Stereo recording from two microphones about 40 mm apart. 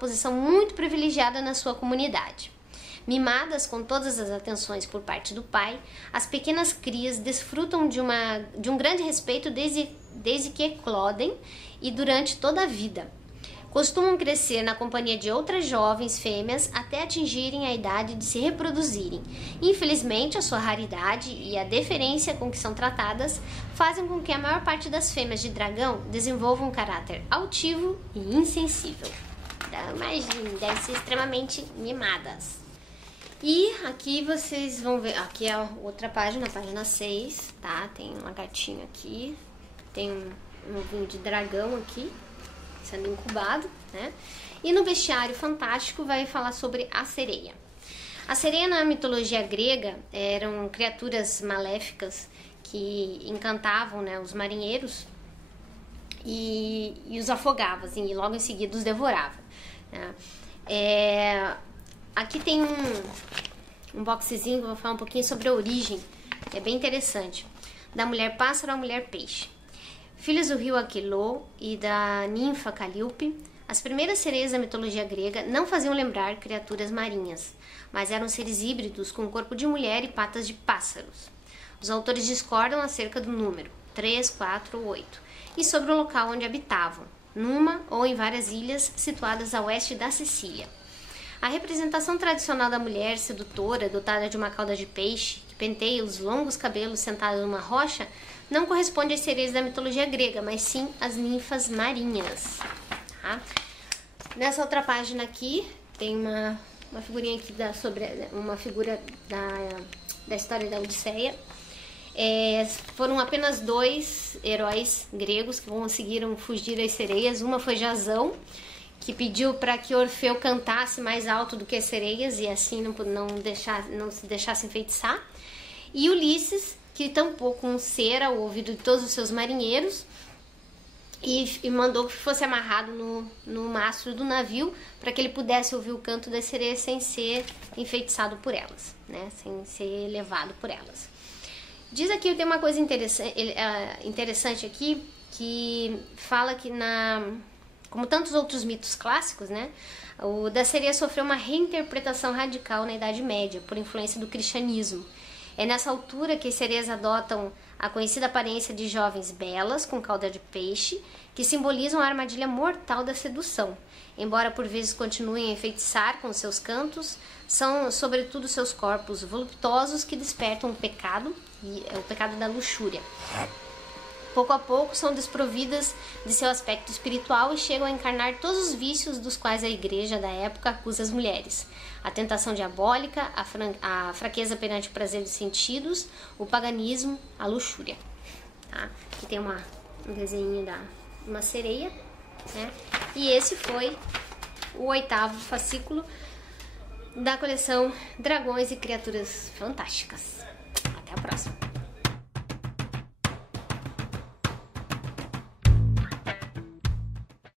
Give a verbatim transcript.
posição muito privilegiada na sua comunidade. Mimadas com todas as atenções por parte do pai, as pequenas crias desfrutam de, uma, de um grande respeito desde, desde que eclodem e durante toda a vida. Costumam crescer na companhia de outras jovens fêmeas até atingirem a idade de se reproduzirem. Infelizmente, a sua raridade e a deferência com que são tratadas fazem com que a maior parte das fêmeas de dragão desenvolvam um caráter altivo e insensível. Então, imagine, devem ser extremamente mimadas. E aqui vocês vão ver, aqui é a outra página, a página seis, tá? Tem uma gatinha aqui, tem um, um ovinho de dragão aqui, sendo incubado, né? E no bestiário fantástico vai falar sobre a sereia. A sereia na mitologia grega eram criaturas maléficas que encantavam, né, os marinheiros e, e os afogavam, assim, e logo em seguida os devoravam, né? É, aqui tem um, um boxezinho que eu vou falar um pouquinho sobre a origem, é bem interessante, da mulher pássaro à mulher peixe. Filhos do rio Aquilô e da ninfa Calíope, as primeiras sereias da mitologia grega não faziam lembrar criaturas marinhas, mas eram seres híbridos com corpo de mulher e patas de pássaros. Os autores discordam acerca do número, três, quatro ou oito, e sobre o local onde habitavam, numa ou em várias ilhas situadas a oeste da Sicília. A representação tradicional da mulher sedutora, dotada de uma cauda de peixe, que penteia os longos cabelos sentada numa rocha, não corresponde às sereias da mitologia grega, mas sim às ninfas marinhas. Tá? Nessa outra página aqui, tem uma, uma figurinha aqui da, sobre uma figura da, da história da Odisseia. É, foram apenas dois heróis gregos que conseguiram fugir às sereias. Uma foi Jasão, que pediu para que Orfeu cantasse mais alto do que as sereias e assim não, não, deixar, não se deixasse enfeitiçar. E Ulisses, que tampou com cera o ouvido de todos os seus marinheiros e, e mandou que fosse amarrado no, no mastro do navio para que ele pudesse ouvir o canto das sereias sem ser enfeitiçado por elas, né? Sem ser levado por elas. Diz aqui, tem uma coisa interessante, interessante aqui, que fala que, na, como tantos outros mitos clássicos, né, o da sereia sofreu uma reinterpretação radical na Idade Média, por influência do cristianismo. É nessa altura que as sereias adotam a conhecida aparência de jovens belas, com cauda de peixe, que simbolizam a armadilha mortal da sedução. Embora por vezes continuem a enfeitiçar com seus cantos, são sobretudo seus corpos voluptuosos que despertam o pecado, e é o pecado da luxúria. Pouco a pouco são desprovidas de seu aspecto espiritual e chegam a encarnar todos os vícios dos quais a igreja da época acusa as mulheres. A tentação diabólica, a, fran- a fraqueza perante o prazer dos sentidos, o paganismo, a luxúria. Tá? Aqui tem uma, um desenho da uma sereia, né? E esse foi o oitavo fascículo da coleção Dragões e Criaturas Fantásticas. Até a próxima!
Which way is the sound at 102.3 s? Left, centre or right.
Right.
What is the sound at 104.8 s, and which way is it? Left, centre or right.
Speech, centre.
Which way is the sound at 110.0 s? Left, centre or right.
Right.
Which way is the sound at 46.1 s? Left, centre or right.
Centre.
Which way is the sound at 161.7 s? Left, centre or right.
Centre.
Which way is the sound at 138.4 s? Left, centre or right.
Centre.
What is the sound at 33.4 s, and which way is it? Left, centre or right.
A woman's voice, centre.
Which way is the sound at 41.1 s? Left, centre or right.
Right.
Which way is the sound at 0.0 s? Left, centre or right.
Centre.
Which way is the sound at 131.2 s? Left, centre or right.
Centre.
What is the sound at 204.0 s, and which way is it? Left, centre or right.
Music, left.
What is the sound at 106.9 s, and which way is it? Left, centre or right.
Speech, right.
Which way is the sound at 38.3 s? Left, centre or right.
Centre.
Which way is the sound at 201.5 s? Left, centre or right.
Left.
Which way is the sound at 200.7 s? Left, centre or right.
Centre.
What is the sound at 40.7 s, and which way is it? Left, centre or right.
A woman's voice, right.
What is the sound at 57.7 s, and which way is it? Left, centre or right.
A woman's voice, centre.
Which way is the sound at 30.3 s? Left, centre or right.
Right.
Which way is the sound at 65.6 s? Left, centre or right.
Centre.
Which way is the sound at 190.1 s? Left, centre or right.
Right.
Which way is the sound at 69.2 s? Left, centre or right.
Centre.